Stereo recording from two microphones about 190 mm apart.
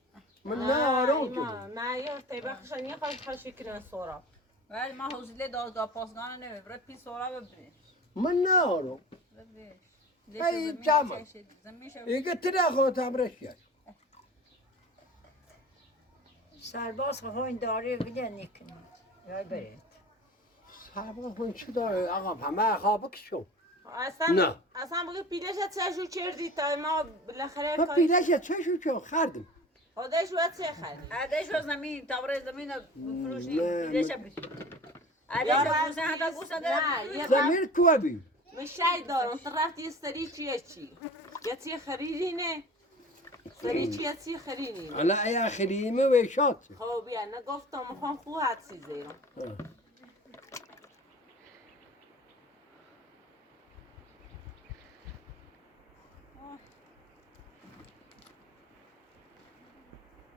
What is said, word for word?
من نه آرام کردم نه یا تبخشن یه خواهد خواهشی کنن سورا ولی ما حوزیله دازگاه پاسگانه نمیم برای پی سورا ببریش من نه آرام ببریش ای تمام اینکه تره خواهد تبرش کرد سرباز خواهد این داره بگه نکنید یای برید سرباز خواهد چی داره آقا همه خوابه کشم اصلا اصلا بگه پیلش چشو کردی تا ما بالاخره کار پیلش چشو که خردم خودش باید چه خردی عدش و زمین تابره زمین فروشی پیلش بریشی عدش و گوزه حتی گوزه داره زمین کوه بی مشای دارم تو رفتی سری چیه چی یا چی خریدی نه سری چی یا چی خریدی انا ایا خریمه و شاد خب بیا نگفتم میخوام خوب حدسی زیرم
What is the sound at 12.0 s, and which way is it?
Speech, 50° left (ahead or behind).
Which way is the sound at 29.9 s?
20° right (ahead or behind).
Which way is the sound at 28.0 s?
40° left (ahead or behind).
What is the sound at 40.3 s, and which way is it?
Speech, 15° right (ahead or behind).